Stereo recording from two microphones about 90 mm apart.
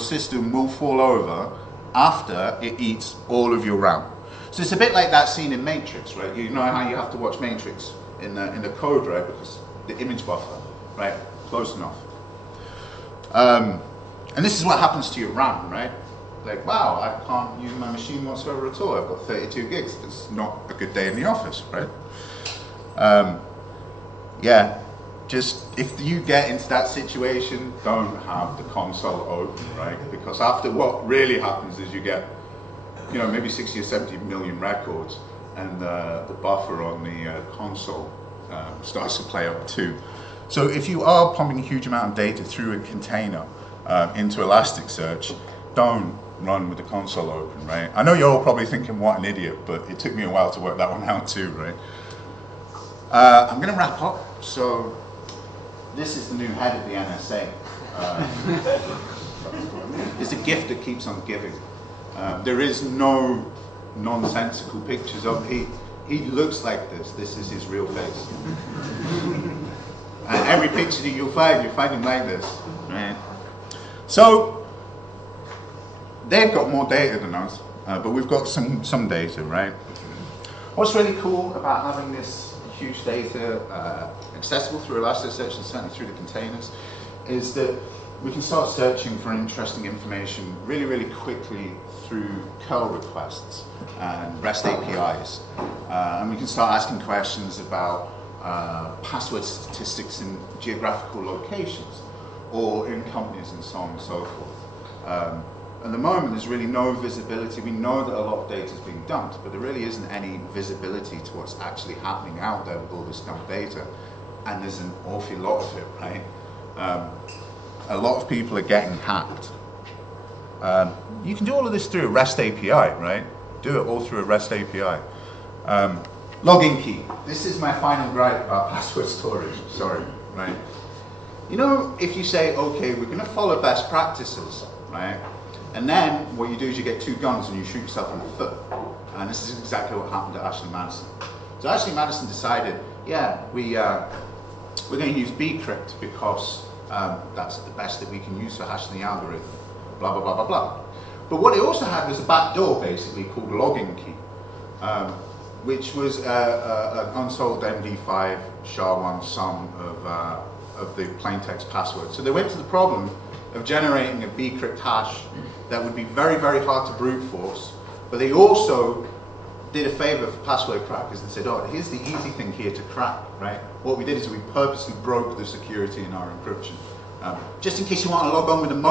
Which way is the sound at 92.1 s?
5° right (ahead or behind).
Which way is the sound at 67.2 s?
15° left (ahead or behind).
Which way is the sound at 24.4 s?
10° left (ahead or behind).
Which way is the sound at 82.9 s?
20° left (ahead or behind).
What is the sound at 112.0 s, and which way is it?
A man's voice, 10° left (ahead or behind).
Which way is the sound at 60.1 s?
10° left (ahead or behind).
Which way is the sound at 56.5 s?
15° left (ahead or behind).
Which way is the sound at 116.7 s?
10° left (ahead or behind).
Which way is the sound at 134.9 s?
10° left (ahead or behind).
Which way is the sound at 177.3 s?
10° left (ahead or behind).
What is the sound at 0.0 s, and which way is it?
A man's voice, 5° left (ahead or behind).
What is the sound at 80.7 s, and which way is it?
A man's voice, 10° left (ahead or behind).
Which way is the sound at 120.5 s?
10° left (ahead or behind).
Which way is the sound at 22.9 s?
10° left (ahead or behind).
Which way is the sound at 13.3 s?
5° left (ahead or behind).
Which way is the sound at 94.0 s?
5° right (ahead or behind).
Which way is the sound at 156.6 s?
10° left (ahead or behind).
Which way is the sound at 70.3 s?
15° left (ahead or behind).